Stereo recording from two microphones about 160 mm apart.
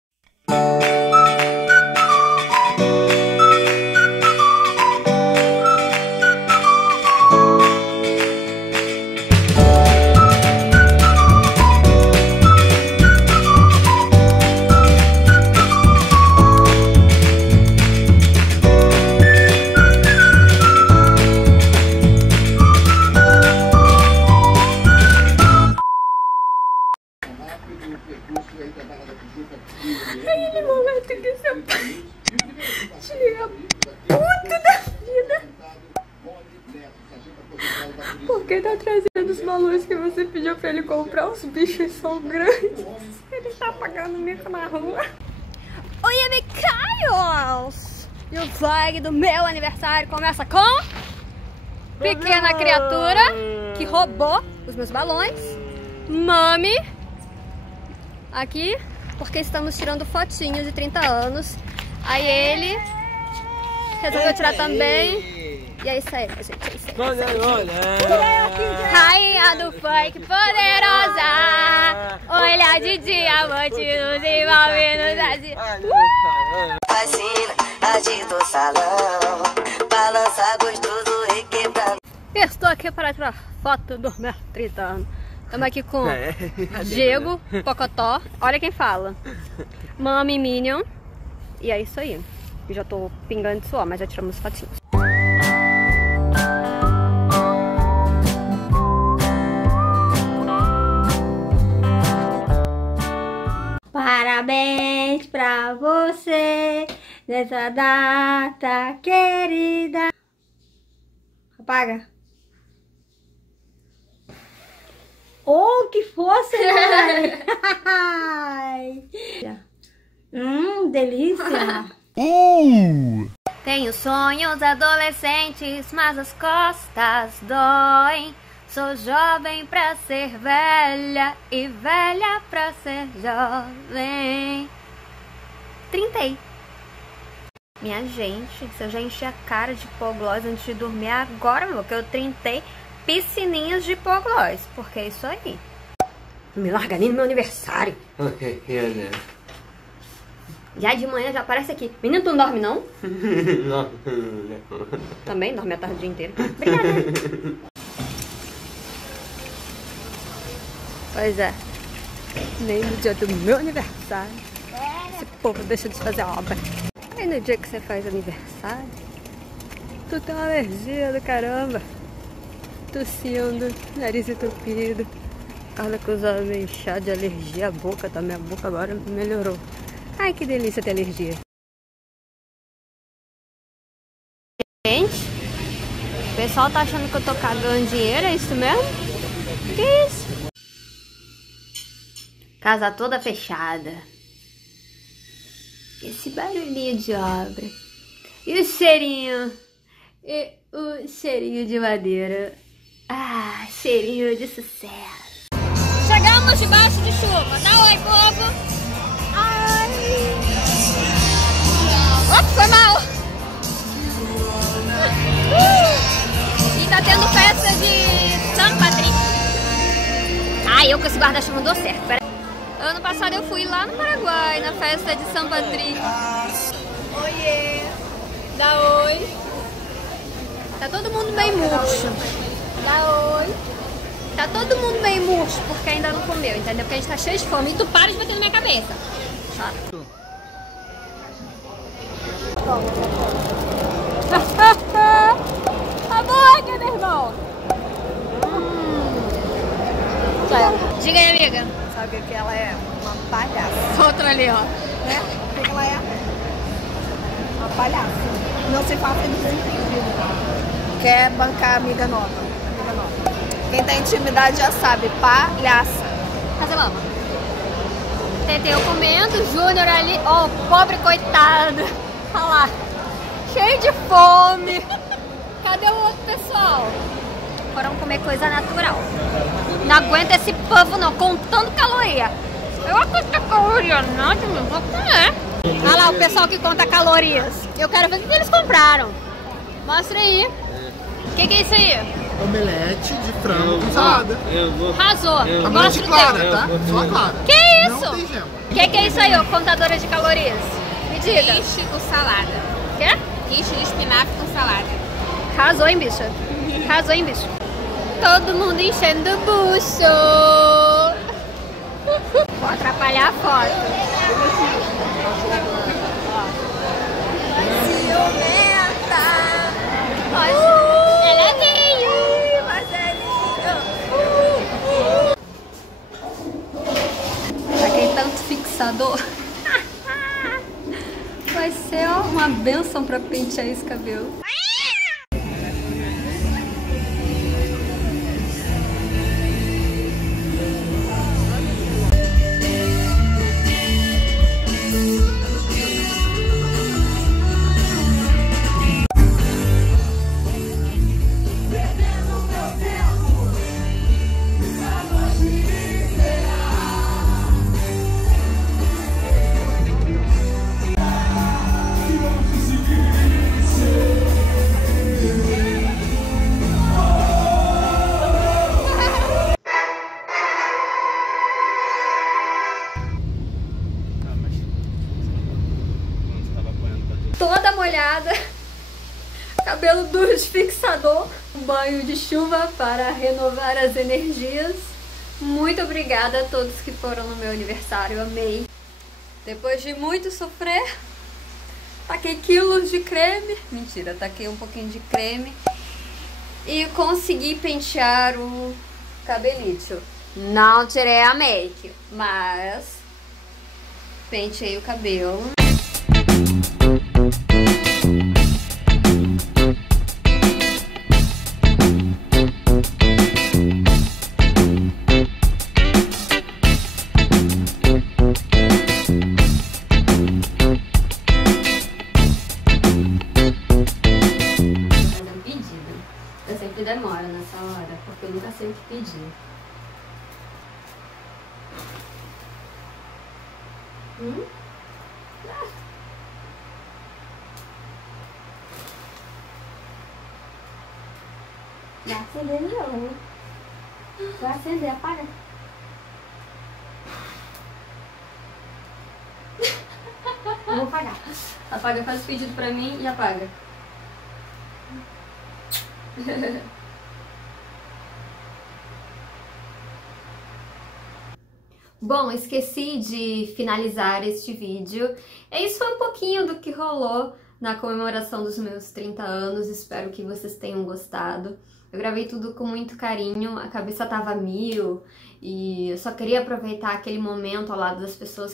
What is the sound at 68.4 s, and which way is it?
Speech, 25° right (ahead or behind).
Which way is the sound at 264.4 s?
5° left (ahead or behind).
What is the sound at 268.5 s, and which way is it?
Speech, 15° right (ahead or behind).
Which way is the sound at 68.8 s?
20° left (ahead or behind).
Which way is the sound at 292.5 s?
10° right (ahead or behind).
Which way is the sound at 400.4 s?
20° left (ahead or behind).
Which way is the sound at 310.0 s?
25° right (ahead or behind).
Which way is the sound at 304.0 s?
15° left (ahead or behind).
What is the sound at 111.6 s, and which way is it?
A woman's voice, 5° left (ahead or behind).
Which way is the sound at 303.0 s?
5° left (ahead or behind).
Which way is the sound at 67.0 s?
5° right (ahead or behind).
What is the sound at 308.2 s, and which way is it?
Speech, 5° right (ahead or behind).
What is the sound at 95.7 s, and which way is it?
Music, centre (ahead or behind).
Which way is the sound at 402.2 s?
5° left (ahead or behind).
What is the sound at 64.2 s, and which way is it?
Speech, 15° left (ahead or behind).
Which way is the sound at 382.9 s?
10° left (ahead or behind).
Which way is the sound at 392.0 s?
10° left (ahead or behind).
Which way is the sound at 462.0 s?
10° left (ahead or behind).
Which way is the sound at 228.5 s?
40° left (ahead or behind).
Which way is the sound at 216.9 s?
10° left (ahead or behind).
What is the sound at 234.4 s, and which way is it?
Speech, centre (ahead or behind).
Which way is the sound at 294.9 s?
5° left (ahead or behind).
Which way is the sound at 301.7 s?
15° left (ahead or behind).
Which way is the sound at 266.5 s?
20° left (ahead or behind).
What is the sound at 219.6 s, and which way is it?
Music, 85° left.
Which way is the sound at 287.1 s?
15° left (ahead or behind).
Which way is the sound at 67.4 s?
35° right (ahead or behind).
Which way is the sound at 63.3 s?
35° right (ahead or behind).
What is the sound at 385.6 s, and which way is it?
Speech, 10° left (ahead or behind).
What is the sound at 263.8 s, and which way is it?
Speech, 20° right (ahead or behind).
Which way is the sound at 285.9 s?
20° left (ahead or behind).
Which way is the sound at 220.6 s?
Centre (ahead or behind).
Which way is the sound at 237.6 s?
35° left (ahead or behind).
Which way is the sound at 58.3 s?
5° left (ahead or behind).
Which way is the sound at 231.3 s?
Centre (ahead or behind).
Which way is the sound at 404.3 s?
Centre (ahead or behind).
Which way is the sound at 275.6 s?
35° right (ahead or behind).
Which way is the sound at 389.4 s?
Centre (ahead or behind).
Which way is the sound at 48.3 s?
5° left (ahead or behind).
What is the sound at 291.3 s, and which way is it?
Speech, 10° left (ahead or behind).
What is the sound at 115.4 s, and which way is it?
A woman's voice, 5° left (ahead or behind).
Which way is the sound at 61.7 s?
Centre (ahead or behind).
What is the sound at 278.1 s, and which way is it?
A woman's voice, 5° left (ahead or behind).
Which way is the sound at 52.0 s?
10° left (ahead or behind).